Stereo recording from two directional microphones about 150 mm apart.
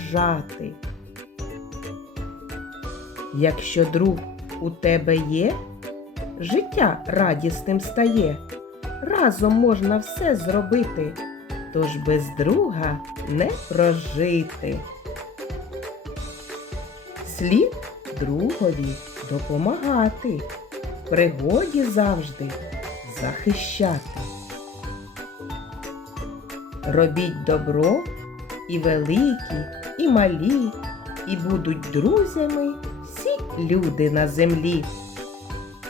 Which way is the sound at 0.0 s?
50° left (ahead or behind).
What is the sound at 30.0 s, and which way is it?
Speech, 50° left (ahead or behind).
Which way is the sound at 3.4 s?
55° left (ahead or behind).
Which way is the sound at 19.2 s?
45° left (ahead or behind).